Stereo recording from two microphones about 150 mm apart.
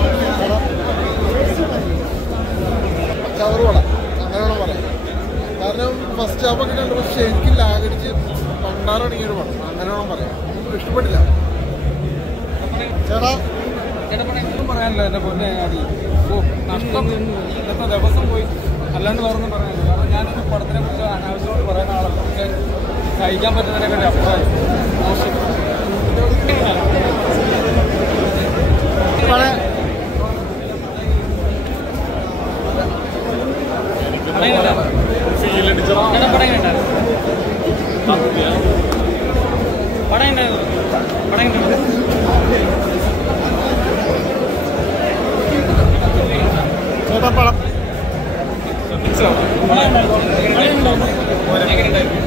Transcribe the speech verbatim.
ചവറുവട അങ്ങനെയാണ് പറയാം. കാരണം ഫസ്റ്റ് ഹാഫൊക്കെ കണ്ടപ്പോൾ ശരിക്കും ലാഗടിച്ച് പണ്ടാറടങ്ങിയൊരു പടം അങ്ങനെയാണ് പറയാം. ഇഷ്ടപ്പെട്ടില്ല ചേട്ടാ. ചേട്ടൻ പറയാനല്ലോ എൻ്റെ പൊന്നെ അടി ഓ നഷ്ടം ഇന്നത്തെ ദിവസം പോയി. അല്ലാണ്ട് വേറൊന്നും പറയാനില്ല. കാരണം ഞാനൊരു പടത്തിനെ കുറിച്ച് അനാവശ്യമായിട്ട് പറയുന്ന ആളല്ല. പക്ഷേ സഹിക്കാൻ പറ്റുന്നതിനെക്കാട്ടി അഭിപ്രായം മോശം. പടം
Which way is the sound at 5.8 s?
5° left (ahead or behind).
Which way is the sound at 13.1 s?
Centre (ahead or behind).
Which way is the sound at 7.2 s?
10° left (ahead or behind).